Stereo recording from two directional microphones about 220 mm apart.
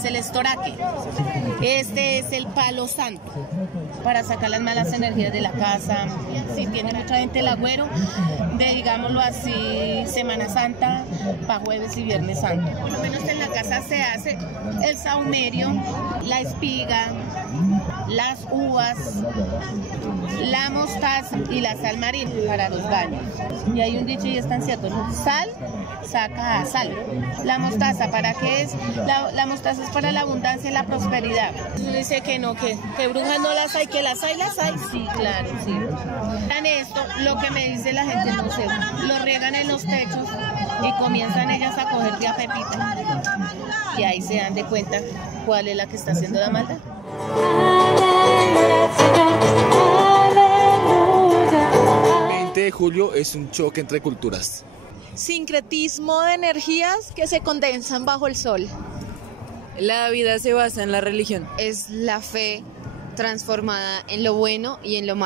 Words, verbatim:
El estoraque, este es el palo santo para sacar las malas energías de la casa. Si tiene mucha gente el agüero de, digámoslo así, Semana Santa para jueves y viernes santo. Por lo menos en la casa se hace el saumerio, la espiga, las uvas, la mostaza y la sal marina para los baños. Y hay un dicho y es tan cierto, ¿no? Sal saca a sal. La mostaza, ¿para qué es? La, la mostaza es para la abundancia y la prosperidad. Dice que no, que, que brujas no las hay, que las hay, las hay. Sí, claro, sí. En esto, lo que me dice la gente, no sé, lo riegan en los techos y comienzan ellas a coger tía Pepita. Y ahí se dan de cuenta cuál es la que está haciendo la maldad. El veinte de julio es un choque entre culturas. Sincretismo de energías que se condensan bajo el sol. La vida se basa en la religión. Es la fe transformada en lo bueno y en lo malo.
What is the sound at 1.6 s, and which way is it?
A woman's voice, 50° right (ahead or behind).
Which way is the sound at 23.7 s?
25° right (ahead or behind).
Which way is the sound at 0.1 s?
90° right.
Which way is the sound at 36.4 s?
50° right (ahead or behind).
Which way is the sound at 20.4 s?
55° right (ahead or behind).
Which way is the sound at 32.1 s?
45° right (ahead or behind).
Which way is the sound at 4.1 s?
55° right (ahead or behind).